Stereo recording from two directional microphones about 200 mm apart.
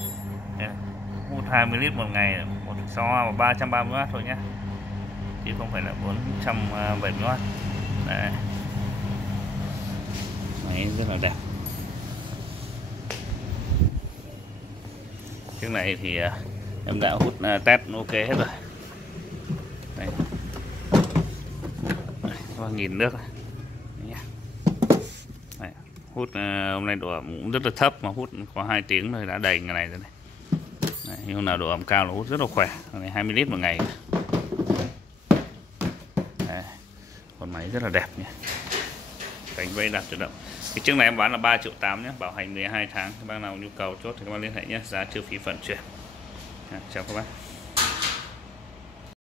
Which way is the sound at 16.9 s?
25° right (ahead or behind).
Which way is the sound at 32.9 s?
5° left (ahead or behind).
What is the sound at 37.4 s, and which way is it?
Speech, 15° right (ahead or behind).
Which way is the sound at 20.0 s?
5° right (ahead or behind).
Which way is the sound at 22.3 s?
5° left (ahead or behind).